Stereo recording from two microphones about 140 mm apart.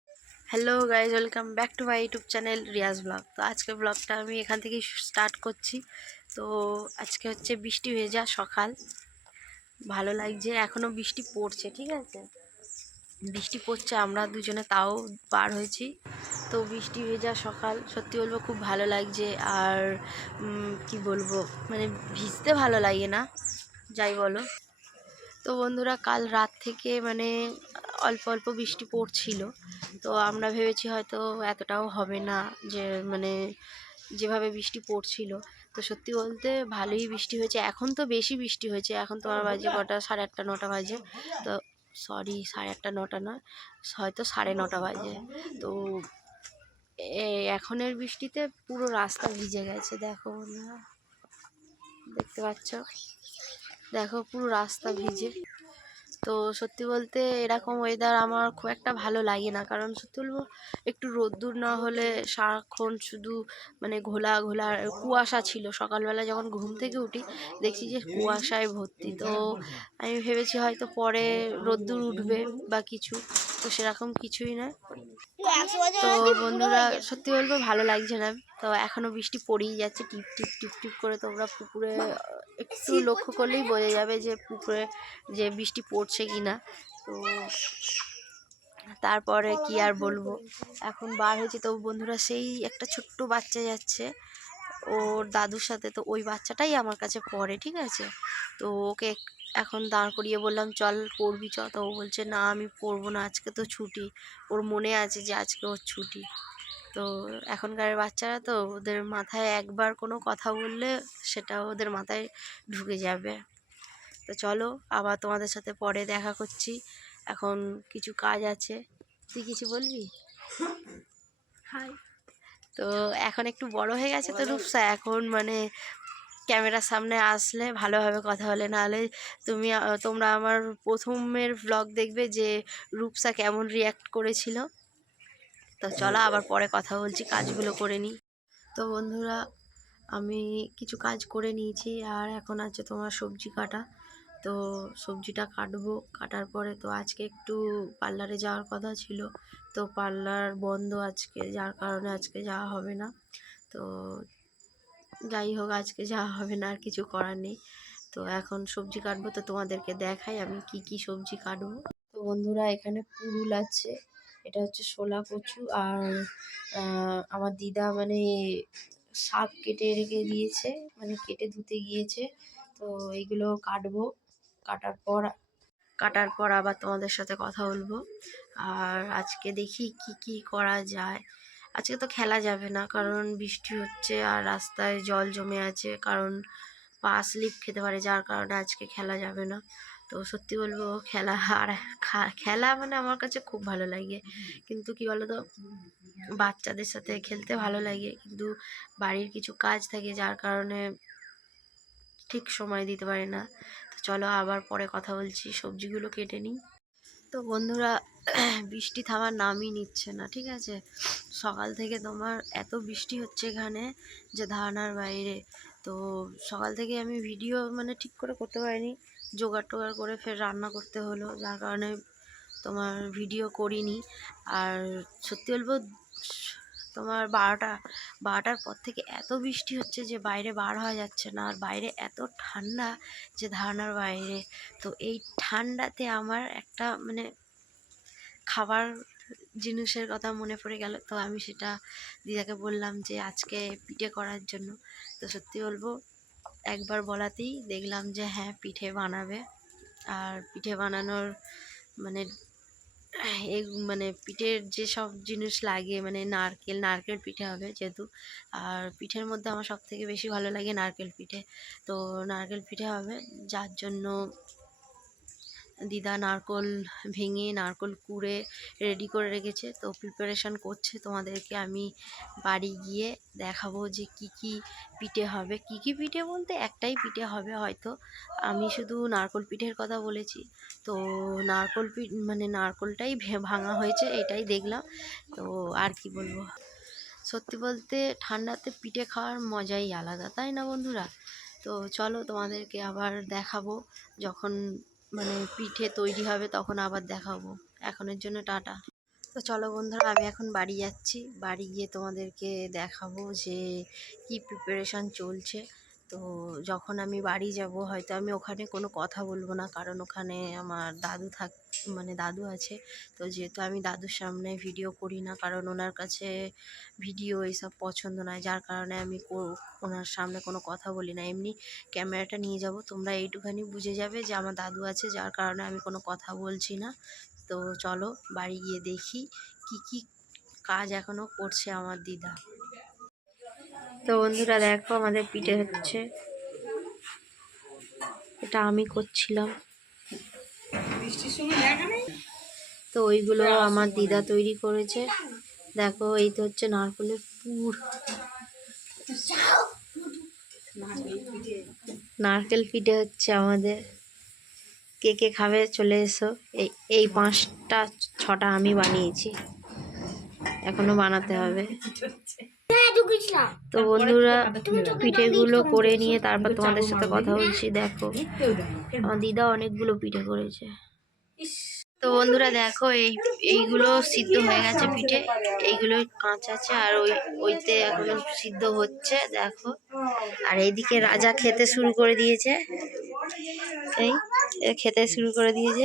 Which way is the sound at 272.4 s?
5° left (ahead or behind).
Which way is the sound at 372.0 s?
5° left (ahead or behind).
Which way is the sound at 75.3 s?
50° left (ahead or behind).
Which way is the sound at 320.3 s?
10° right (ahead or behind).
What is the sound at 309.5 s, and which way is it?
Speech, 5° left (ahead or behind).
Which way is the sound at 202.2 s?
10° left (ahead or behind).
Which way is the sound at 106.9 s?
15° right (ahead or behind).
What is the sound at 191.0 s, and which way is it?
Speech, 10° left (ahead or behind).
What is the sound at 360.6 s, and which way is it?
Speech, 10° right (ahead or behind).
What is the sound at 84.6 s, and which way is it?
A child's voice, centre (ahead or behind).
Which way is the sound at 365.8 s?
Centre (ahead or behind).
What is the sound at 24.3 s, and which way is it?
Speech, 20° right (ahead or behind).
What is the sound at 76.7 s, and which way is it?
Speech, centre (ahead or behind).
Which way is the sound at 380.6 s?
45° left (ahead or behind).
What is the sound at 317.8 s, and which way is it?
Speech, 5° left (ahead or behind).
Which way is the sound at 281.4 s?
5° left (ahead or behind).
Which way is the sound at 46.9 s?
Centre (ahead or behind).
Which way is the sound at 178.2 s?
10° left (ahead or behind).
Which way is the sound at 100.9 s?
15° right (ahead or behind).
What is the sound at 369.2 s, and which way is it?
Speech, 5° right (ahead or behind).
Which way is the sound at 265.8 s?
5° left (ahead or behind).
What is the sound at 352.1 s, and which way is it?
Speech, 5° right (ahead or behind).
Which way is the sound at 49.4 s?
35° right (ahead or behind).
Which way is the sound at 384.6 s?
5° left (ahead or behind).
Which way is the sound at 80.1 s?
20° right (ahead or behind).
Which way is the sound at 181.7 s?
10° left (ahead or behind).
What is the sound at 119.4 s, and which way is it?
Speech, 25° right (ahead or behind).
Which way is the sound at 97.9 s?
25° left (ahead or behind).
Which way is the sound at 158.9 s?
10° left (ahead or behind).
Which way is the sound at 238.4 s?
5° left (ahead or behind).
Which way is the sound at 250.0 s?
Centre (ahead or behind).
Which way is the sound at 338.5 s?
5° right (ahead or behind).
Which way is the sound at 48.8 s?
Centre (ahead or behind).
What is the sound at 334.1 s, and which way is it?
Speech, centre (ahead or behind).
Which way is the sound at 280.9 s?
35° right (ahead or behind).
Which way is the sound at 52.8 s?
50° left (ahead or behind).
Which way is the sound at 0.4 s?
Centre (ahead or behind).